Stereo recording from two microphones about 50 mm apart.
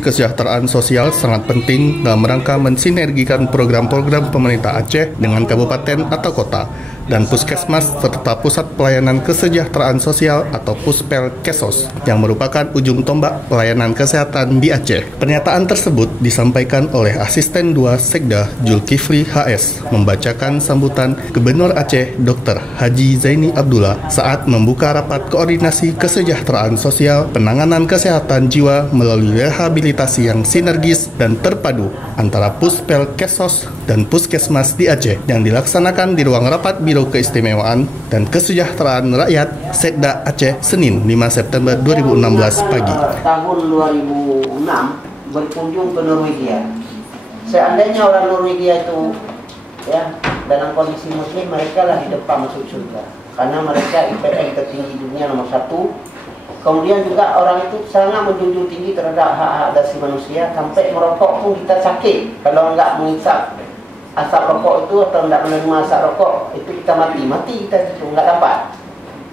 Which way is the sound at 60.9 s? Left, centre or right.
Centre.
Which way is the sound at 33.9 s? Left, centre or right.
Centre.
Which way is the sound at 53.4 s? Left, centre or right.
Centre.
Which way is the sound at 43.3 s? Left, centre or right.
Centre.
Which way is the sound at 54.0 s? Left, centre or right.
Centre.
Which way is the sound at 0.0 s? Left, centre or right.
Centre.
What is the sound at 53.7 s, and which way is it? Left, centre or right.
Speech, centre.